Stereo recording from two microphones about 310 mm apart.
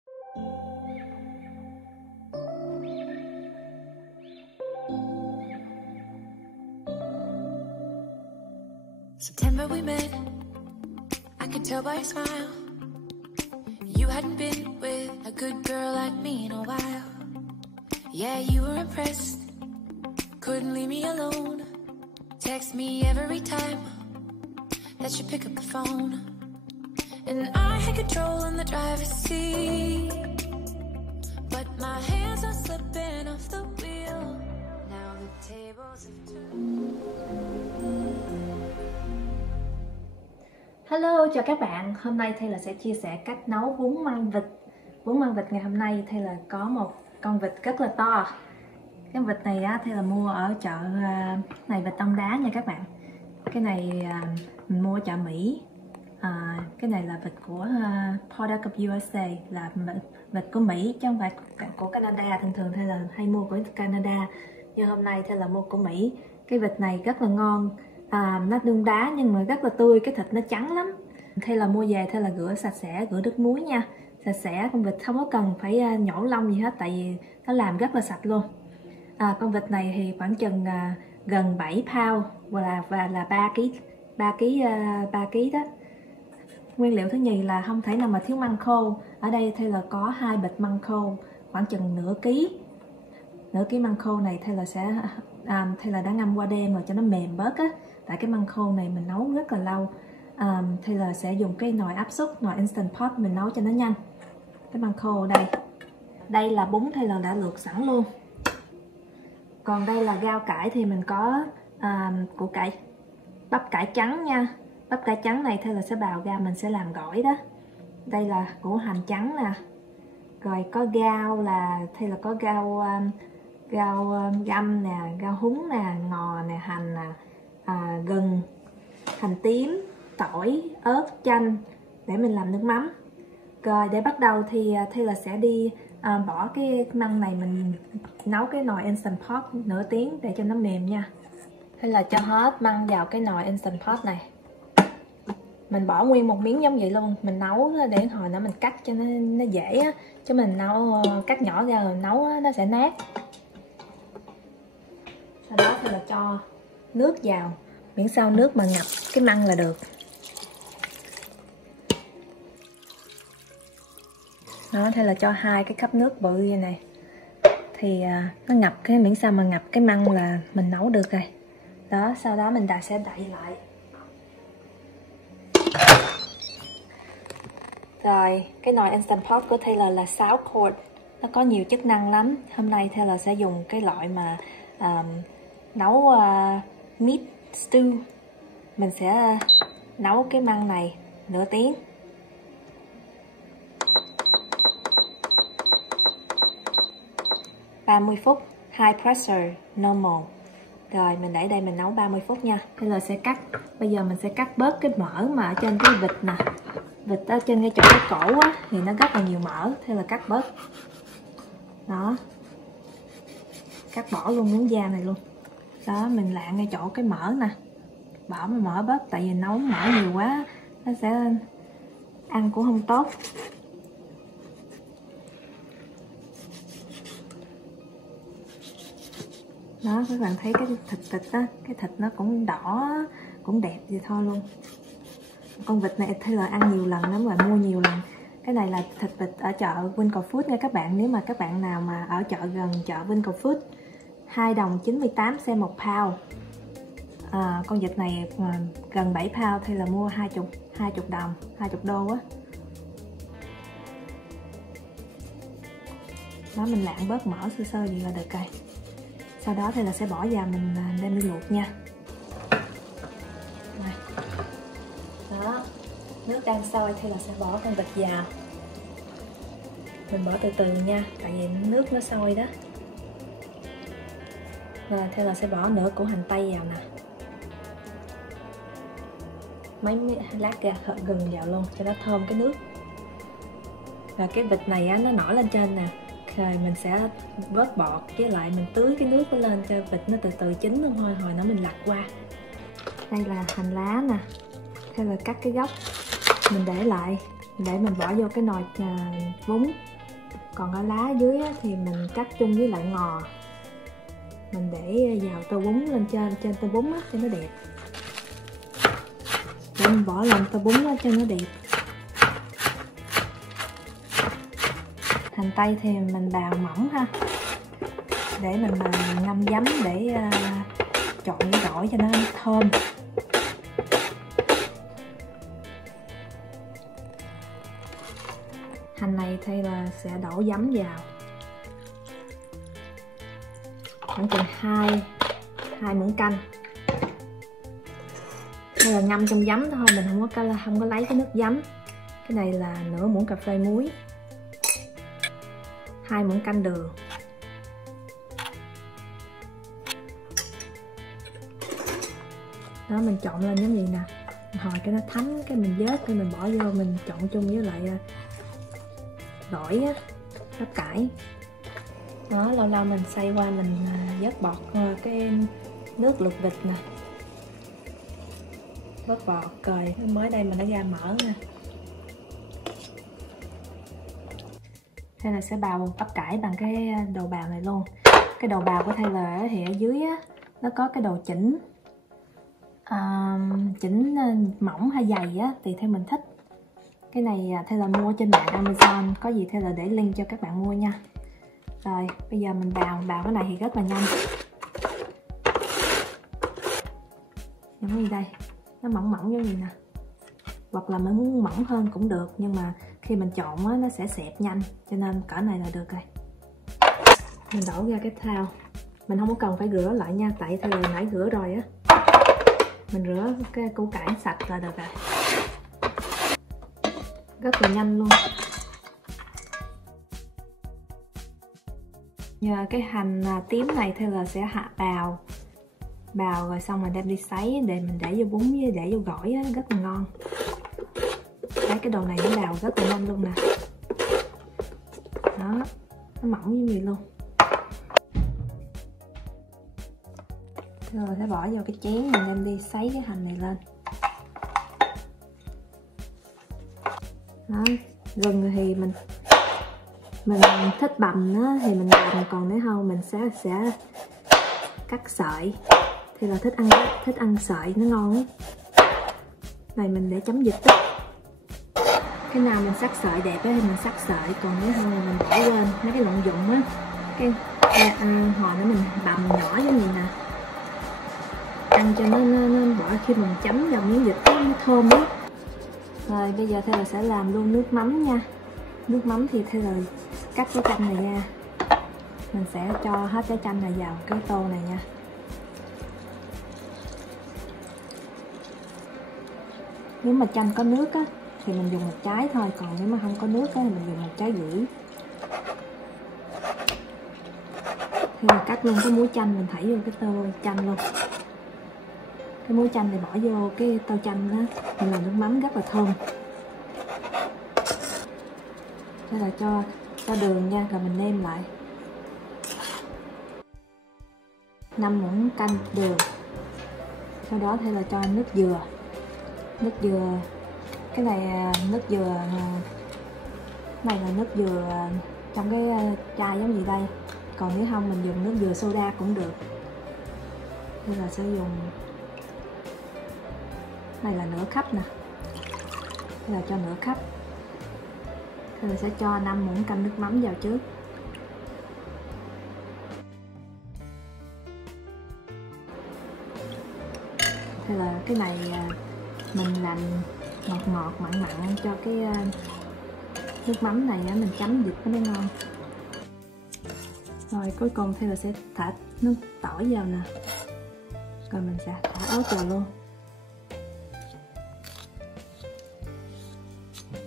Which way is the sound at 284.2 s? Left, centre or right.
Centre.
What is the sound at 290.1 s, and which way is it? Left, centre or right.
Speech, centre.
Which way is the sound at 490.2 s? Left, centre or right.
Centre.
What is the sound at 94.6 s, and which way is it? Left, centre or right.
A woman's voice, centre.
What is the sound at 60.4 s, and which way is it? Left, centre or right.
Speech, centre.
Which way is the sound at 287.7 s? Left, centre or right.
Right.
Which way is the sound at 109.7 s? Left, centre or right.
Centre.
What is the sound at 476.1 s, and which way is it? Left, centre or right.
Speech, centre.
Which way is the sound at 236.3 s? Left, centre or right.
Centre.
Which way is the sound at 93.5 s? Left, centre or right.
Centre.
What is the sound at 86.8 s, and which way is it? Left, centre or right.
A woman's voice, centre.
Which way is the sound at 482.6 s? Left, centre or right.
Centre.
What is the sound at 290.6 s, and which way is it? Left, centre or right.
Speech, right.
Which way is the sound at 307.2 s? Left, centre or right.
Centre.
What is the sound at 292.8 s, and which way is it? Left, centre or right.
Speech, centre.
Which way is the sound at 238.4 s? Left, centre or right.
Centre.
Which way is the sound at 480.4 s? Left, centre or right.
Centre.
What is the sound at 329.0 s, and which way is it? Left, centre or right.
A woman's voice, centre.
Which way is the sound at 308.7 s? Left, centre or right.
Centre.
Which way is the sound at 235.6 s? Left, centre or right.
Centre.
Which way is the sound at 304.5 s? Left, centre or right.
Centre.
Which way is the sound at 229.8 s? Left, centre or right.
Centre.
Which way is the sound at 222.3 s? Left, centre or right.
Centre.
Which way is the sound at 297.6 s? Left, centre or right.
Centre.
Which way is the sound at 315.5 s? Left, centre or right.
Centre.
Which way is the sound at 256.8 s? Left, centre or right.
Centre.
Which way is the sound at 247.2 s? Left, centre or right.
Centre.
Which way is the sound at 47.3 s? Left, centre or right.
Centre.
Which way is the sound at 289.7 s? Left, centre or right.
Right.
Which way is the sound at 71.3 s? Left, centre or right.
Centre.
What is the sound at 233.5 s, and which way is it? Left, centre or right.
Speech, centre.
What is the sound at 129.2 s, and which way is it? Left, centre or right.
A woman's voice, centre.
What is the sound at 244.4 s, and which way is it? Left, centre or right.
A woman's voice, centre.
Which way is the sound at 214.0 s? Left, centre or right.
Centre.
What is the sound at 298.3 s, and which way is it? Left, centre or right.
Speech, centre.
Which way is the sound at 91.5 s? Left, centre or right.
Centre.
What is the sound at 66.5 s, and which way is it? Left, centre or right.
Speech, centre.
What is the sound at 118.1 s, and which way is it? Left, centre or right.
A woman's voice, centre.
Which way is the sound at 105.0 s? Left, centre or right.
Centre.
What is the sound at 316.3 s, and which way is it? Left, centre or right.
Music, centre.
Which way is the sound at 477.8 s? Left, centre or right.
Centre.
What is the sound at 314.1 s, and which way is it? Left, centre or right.
Music, centre.